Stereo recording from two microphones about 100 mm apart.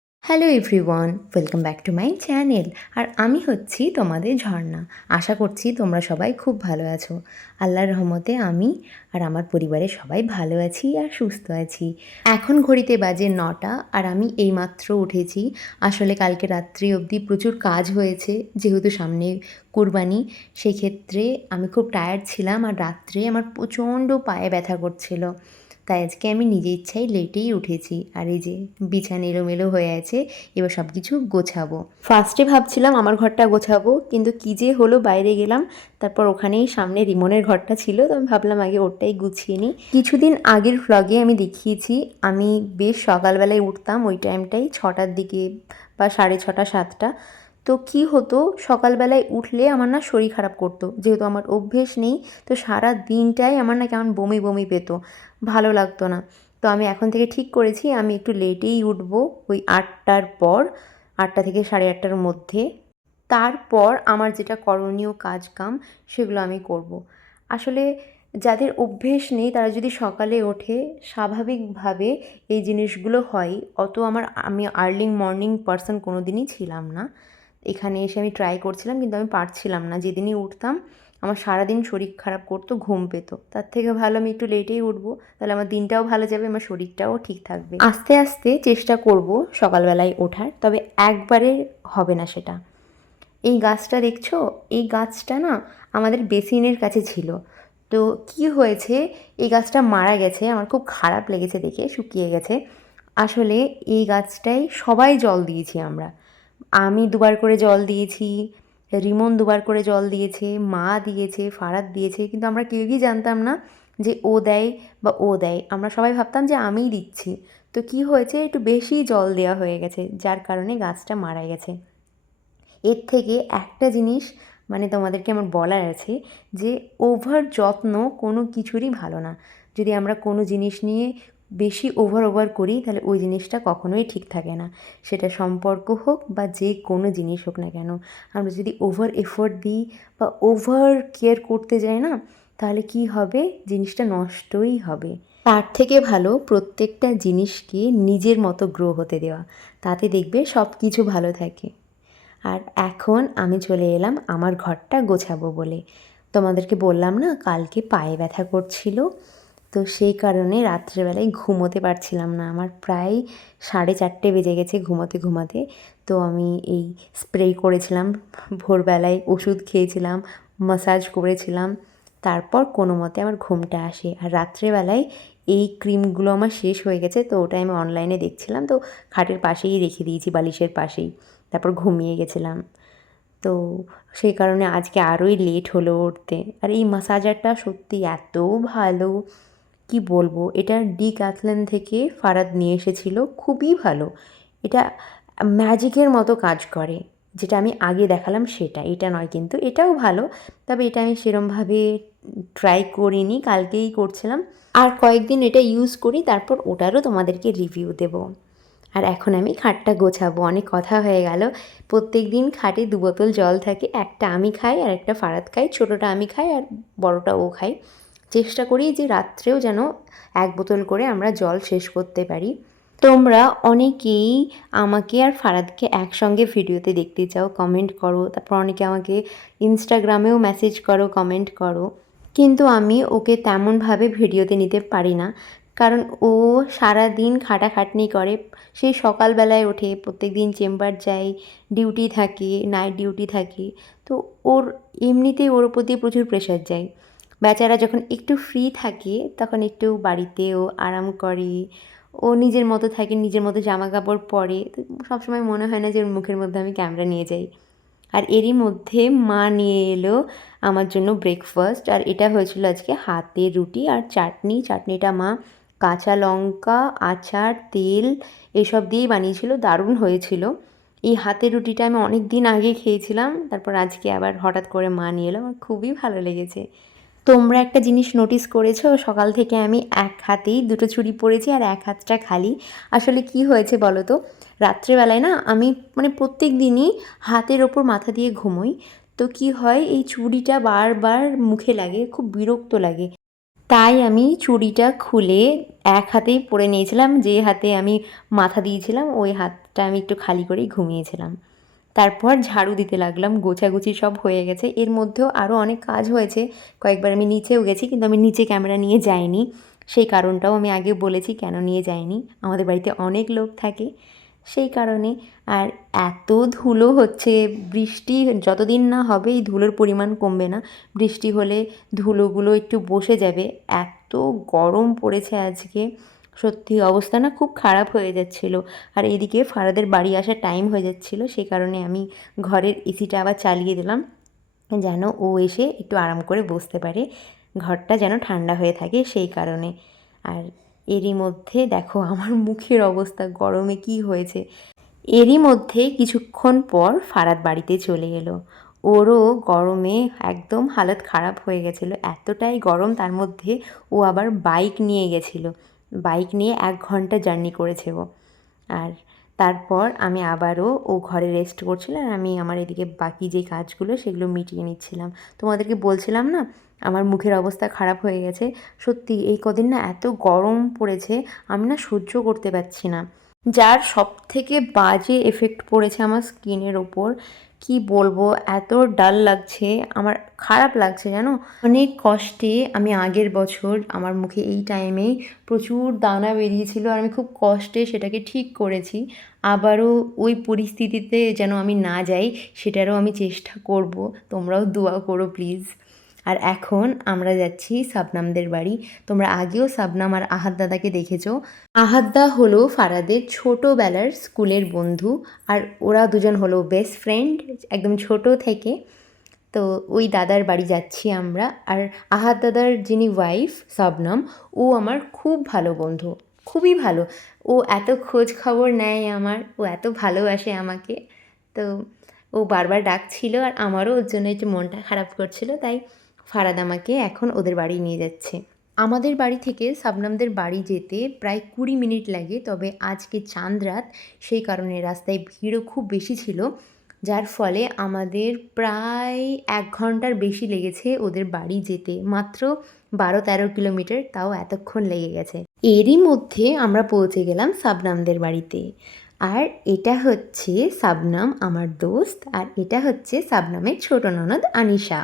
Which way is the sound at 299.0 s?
40° left (ahead or behind).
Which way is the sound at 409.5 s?
30° left (ahead or behind).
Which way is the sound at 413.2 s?
50° left (ahead or behind).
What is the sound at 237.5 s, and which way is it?
A woman's voice, 50° left (ahead or behind).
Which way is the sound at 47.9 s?
30° left (ahead or behind).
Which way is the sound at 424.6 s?
65° left (ahead or behind).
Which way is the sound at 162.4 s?
50° left (ahead or behind).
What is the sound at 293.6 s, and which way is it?
Speech, 70° left (ahead or behind).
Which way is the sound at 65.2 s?
40° left (ahead or behind).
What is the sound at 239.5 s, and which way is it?
A woman's voice, 40° left (ahead or behind).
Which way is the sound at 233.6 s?
25° left (ahead or behind).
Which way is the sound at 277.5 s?
90° left.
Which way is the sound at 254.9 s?
40° left (ahead or behind).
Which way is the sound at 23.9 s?
30° left (ahead or behind).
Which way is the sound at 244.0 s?
30° left (ahead or behind).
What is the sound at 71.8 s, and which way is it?
A woman's voice, 30° left (ahead or behind).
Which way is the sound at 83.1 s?
35° left (ahead or behind).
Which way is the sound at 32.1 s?
65° left (ahead or behind).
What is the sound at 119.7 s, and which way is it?
A woman's voice, 65° left (ahead or behind).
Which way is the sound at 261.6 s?
40° left (ahead or behind).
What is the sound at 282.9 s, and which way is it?
A woman's voice, 40° left (ahead or behind).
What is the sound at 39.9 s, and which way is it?
A woman's voice, 35° left (ahead or behind).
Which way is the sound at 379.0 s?
70° left (ahead or behind).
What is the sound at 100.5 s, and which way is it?
A woman's voice, 40° left (ahead or behind).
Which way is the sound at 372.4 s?
45° left (ahead or behind).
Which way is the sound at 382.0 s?
15° left (ahead or behind).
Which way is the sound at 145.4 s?
65° left (ahead or behind).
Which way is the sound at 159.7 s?
45° left (ahead or behind).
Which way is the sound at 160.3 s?
35° left (ahead or behind).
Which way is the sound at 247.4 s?
45° left (ahead or behind).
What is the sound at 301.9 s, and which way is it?
A woman's voice, 50° left (ahead or behind).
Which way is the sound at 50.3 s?
40° left (ahead or behind).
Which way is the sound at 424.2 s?
50° left (ahead or behind).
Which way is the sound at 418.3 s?
35° left (ahead or behind).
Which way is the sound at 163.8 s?
55° left (ahead or behind).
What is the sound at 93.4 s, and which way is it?
A woman's voice, 30° left (ahead or behind).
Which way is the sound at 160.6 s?
55° left (ahead or behind).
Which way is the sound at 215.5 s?
45° left (ahead or behind).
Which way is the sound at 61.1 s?
35° left (ahead or behind).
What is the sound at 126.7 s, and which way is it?
A woman's voice, 30° left (ahead or behind).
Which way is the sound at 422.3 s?
20° left (ahead or behind).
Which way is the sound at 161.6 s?
55° left (ahead or behind).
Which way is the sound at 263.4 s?
50° left (ahead or behind).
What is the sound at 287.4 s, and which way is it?
Speech, 55° left (ahead or behind).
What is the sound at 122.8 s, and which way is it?
A woman's voice, 45° left (ahead or behind).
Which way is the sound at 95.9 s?
25° left (ahead or behind).